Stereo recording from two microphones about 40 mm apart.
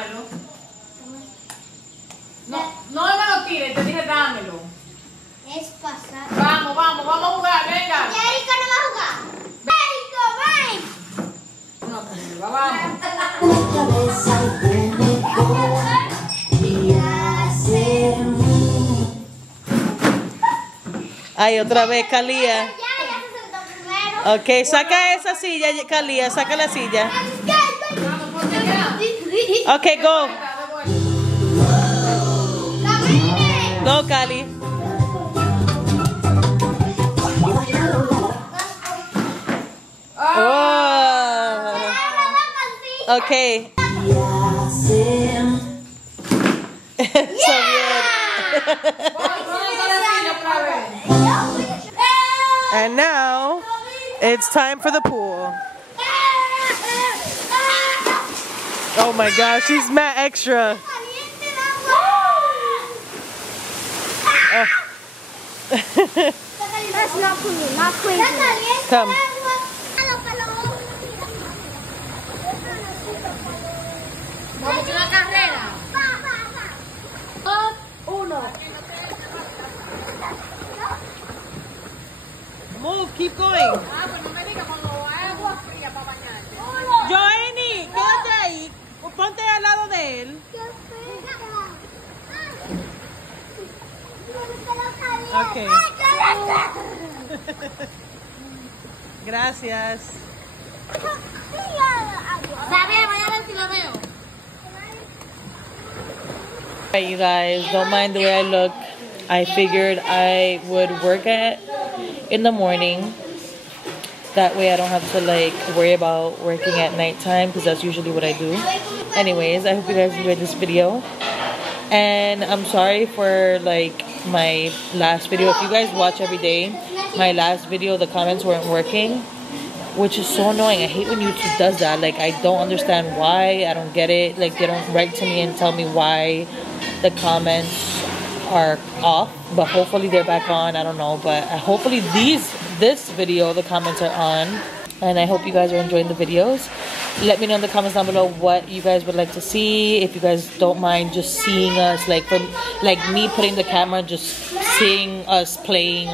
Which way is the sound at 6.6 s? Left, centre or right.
Right.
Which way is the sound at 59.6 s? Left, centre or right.
Right.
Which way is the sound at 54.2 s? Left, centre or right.
Right.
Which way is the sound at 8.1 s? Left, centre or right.
Centre.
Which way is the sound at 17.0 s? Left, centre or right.
Centre.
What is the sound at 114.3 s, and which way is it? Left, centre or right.
A woman's voice, centre.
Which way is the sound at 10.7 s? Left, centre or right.
Centre.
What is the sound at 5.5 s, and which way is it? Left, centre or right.
A child's voice, centre.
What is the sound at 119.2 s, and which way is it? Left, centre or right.
A woman's voice, centre.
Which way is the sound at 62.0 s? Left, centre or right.
Centre.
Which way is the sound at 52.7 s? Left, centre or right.
Right.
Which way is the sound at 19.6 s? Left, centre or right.
Centre.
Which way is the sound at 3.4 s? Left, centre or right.
Right.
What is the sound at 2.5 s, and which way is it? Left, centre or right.
Cricket, right.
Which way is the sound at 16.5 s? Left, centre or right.
Centre.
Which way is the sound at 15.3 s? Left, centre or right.
Centre.